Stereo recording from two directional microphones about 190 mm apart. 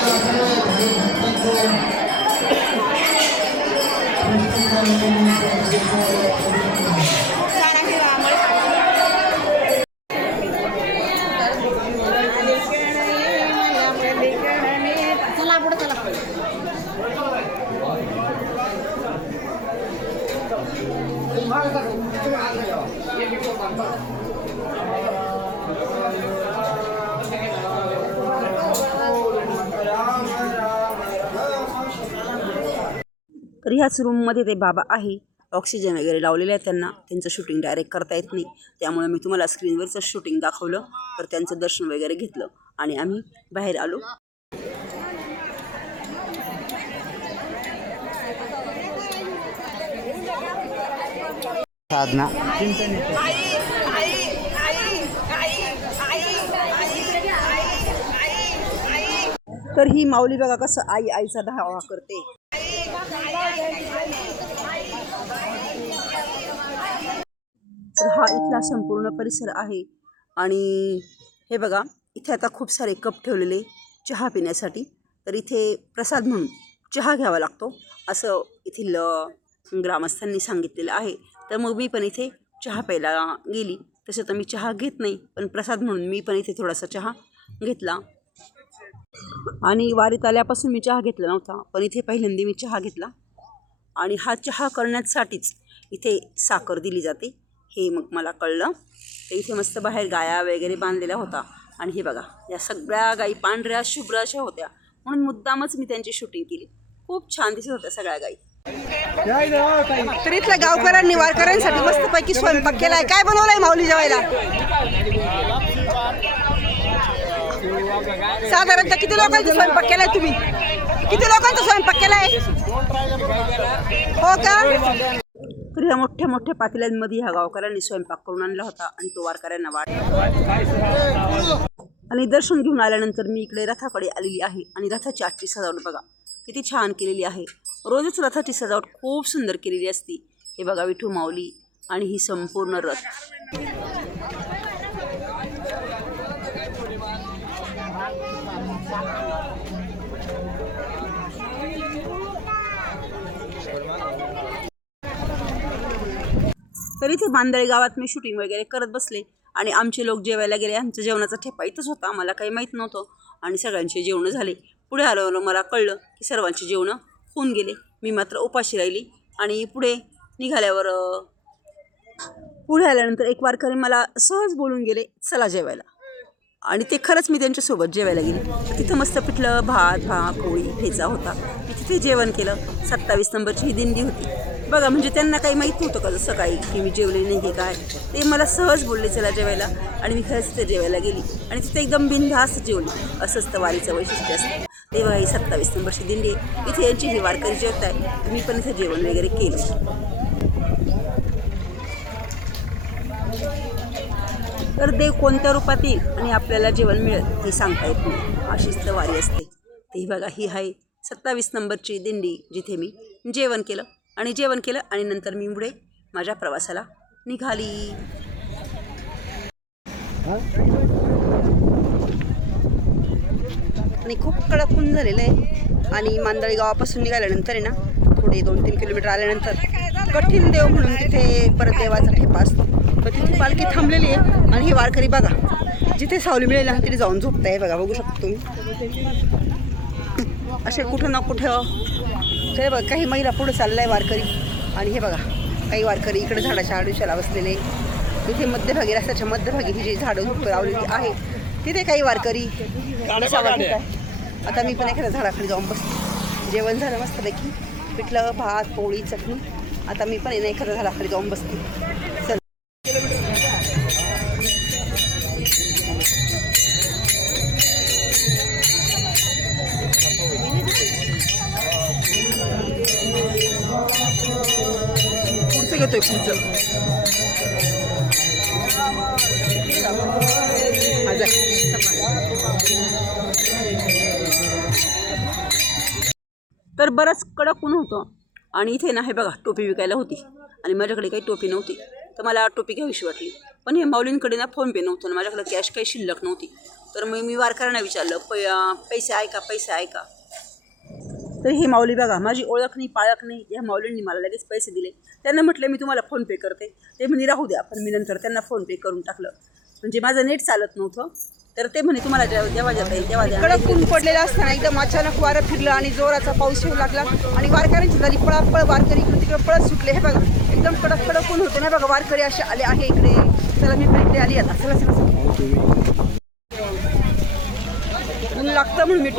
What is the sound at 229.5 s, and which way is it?
Vehicle, 30° left (ahead or behind).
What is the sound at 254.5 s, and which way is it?
Speech, centre (ahead or behind).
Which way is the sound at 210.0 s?
Centre (ahead or behind).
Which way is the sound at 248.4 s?
5° left (ahead or behind).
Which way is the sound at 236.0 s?
5° left (ahead or behind).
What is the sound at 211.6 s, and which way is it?
Speech, centre (ahead or behind).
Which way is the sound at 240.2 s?
15° left (ahead or behind).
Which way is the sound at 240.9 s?
10° left (ahead or behind).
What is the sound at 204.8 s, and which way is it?
Speech, 20° left (ahead or behind).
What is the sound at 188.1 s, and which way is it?
A woman's voice, 10° left (ahead or behind).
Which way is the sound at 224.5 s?
Centre (ahead or behind).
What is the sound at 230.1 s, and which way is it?
Speech, 5° left (ahead or behind).